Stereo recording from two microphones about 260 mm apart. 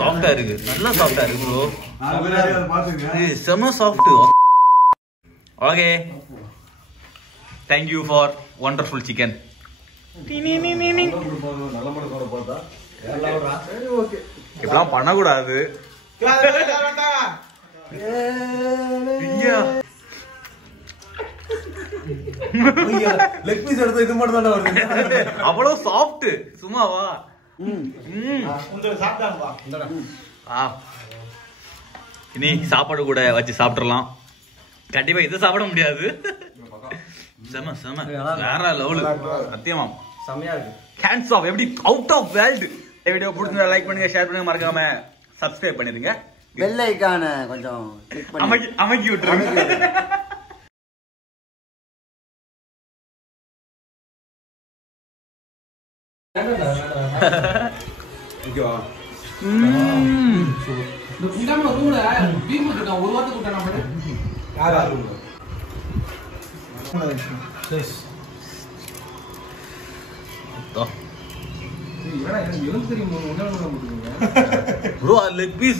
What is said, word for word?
சாஃப்டா இருக்கு, நல்லா சாஃப்டா இருக்கு ப்ரோ. இது செம soft. Okay, thank you for wonderful chicken. இப்பெல்லாம் பண்ணக்கூடாது. அவ்வளவு சாஃப்ட். சும்மாவா? இனி சாப்பாடு கூட வச்சு சாப்பிடலாம். கண்டிப்பா இதை சாப்பிட முடியாது. செம செம வேற லெவலு. சத்தியமா செமையா இருக்கு. Hands of. எப்படி அவுட் ஆஃப் வேர்ல்ட். இந்த வீடியோ பிடிச்சிருந்தா லைக் பண்ணுங்க, ஷேர் பண்ணுங்க, மறக்காம சப்ஸ்கிரைப் பண்ணிருங்க. பெல் ஐகானை கொஞ்சம் அமைக்கி அமைக்கி விட்டுருங்க. Bro leg piece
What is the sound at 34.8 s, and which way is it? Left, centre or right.
A man's voice, centre.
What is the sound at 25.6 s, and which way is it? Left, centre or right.
A man's voice, centre.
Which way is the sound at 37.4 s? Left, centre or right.
Centre.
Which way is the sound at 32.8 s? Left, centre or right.
Centre.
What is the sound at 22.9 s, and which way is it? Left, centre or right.
A man's voice, centre.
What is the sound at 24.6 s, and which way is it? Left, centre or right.
A man's voice, centre.